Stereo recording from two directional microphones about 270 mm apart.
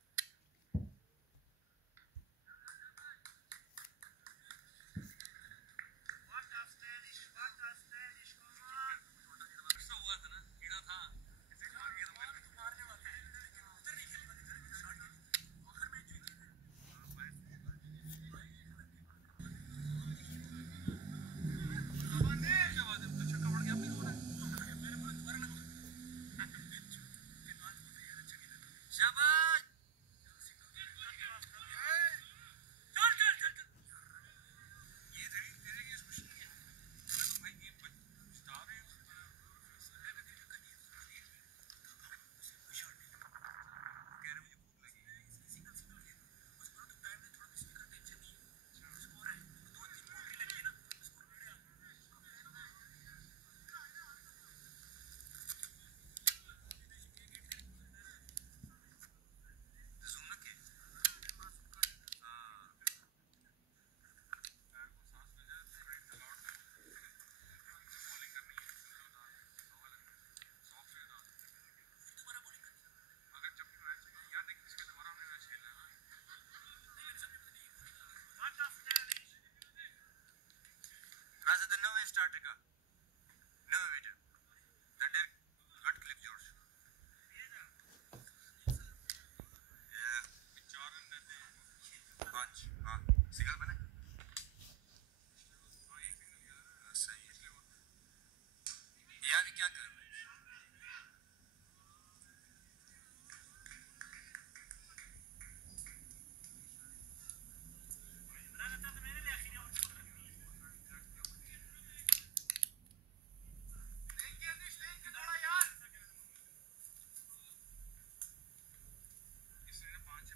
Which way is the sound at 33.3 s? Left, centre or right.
Centre.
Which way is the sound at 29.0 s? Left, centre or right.
Centre.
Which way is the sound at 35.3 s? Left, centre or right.
Centre.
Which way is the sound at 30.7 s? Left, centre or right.
Centre.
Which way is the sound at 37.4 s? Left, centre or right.
Centre.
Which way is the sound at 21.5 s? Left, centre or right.
Centre.